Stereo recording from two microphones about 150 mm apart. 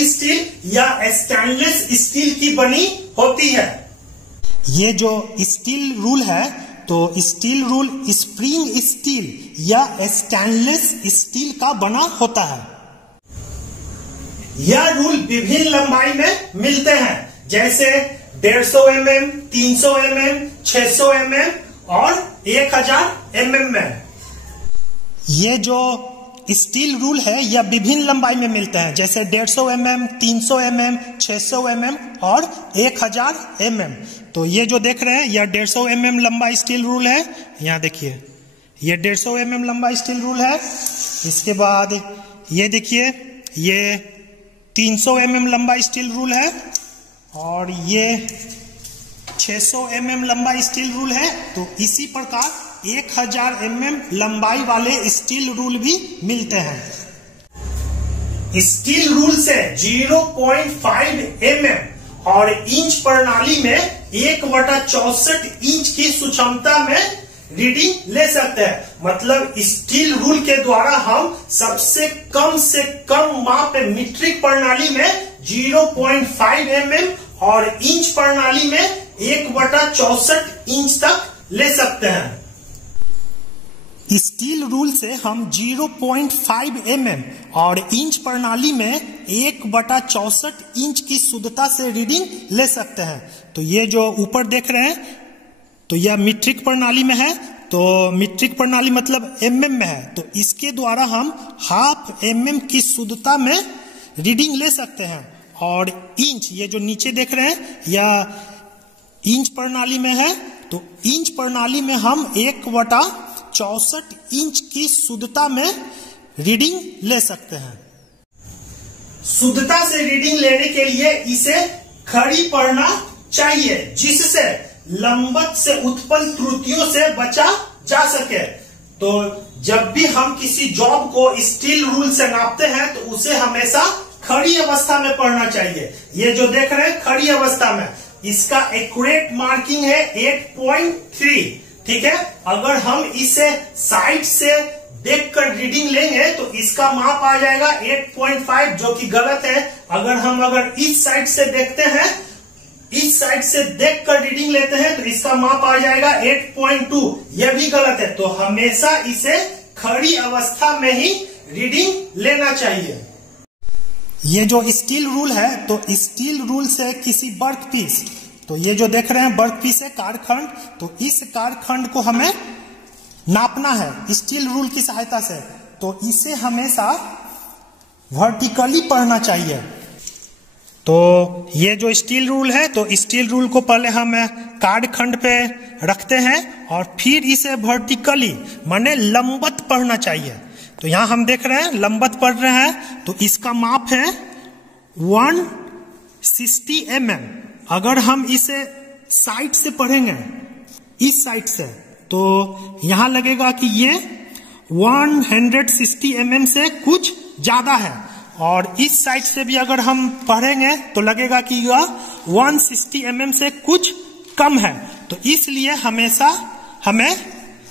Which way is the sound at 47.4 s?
40° left (ahead or behind).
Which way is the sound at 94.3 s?
45° left (ahead or behind).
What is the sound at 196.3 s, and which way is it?
A man's voice, 5° left (ahead or behind).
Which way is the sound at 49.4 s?
50° left (ahead or behind).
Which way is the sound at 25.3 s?
30° left (ahead or behind).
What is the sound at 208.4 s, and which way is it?
A man's voice, 5° left (ahead or behind).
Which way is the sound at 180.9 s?
5° left (ahead or behind).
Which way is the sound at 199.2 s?
10° left (ahead or behind).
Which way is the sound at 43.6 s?
55° left (ahead or behind).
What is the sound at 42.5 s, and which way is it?
A man's voice, 60° left (ahead or behind).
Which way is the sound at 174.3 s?
25° left (ahead or behind).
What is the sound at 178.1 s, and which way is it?
A woman's voice, 20° left (ahead or behind).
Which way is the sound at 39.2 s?
45° left (ahead or behind).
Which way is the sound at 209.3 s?
10° right (ahead or behind).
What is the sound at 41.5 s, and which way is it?
Speech, 35° left (ahead or behind).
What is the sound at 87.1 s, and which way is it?
A man's voice, 35° left (ahead or behind).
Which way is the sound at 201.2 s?
20° left (ahead or behind).